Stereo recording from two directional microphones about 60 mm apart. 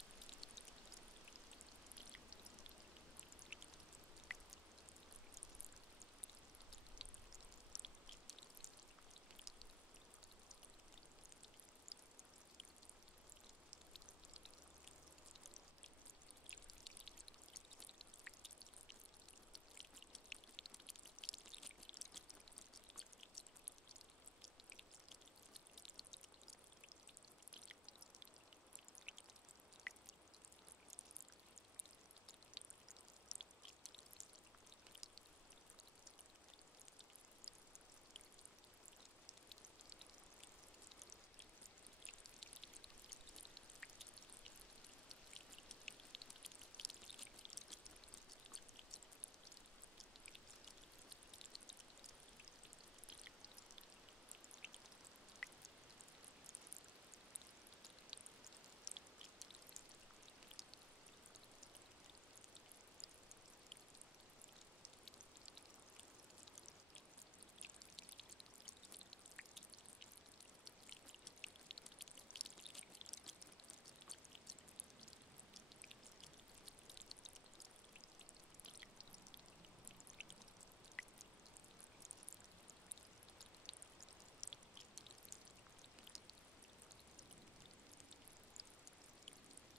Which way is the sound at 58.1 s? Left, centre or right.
Centre.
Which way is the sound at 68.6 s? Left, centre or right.
Centre.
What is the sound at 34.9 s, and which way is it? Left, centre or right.
Raindrop, centre.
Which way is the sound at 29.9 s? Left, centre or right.
Centre.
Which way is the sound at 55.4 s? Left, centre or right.
Centre.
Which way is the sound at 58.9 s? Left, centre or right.
Centre.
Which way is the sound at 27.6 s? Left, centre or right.
Centre.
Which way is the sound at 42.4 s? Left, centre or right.
Centre.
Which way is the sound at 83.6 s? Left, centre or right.
Centre.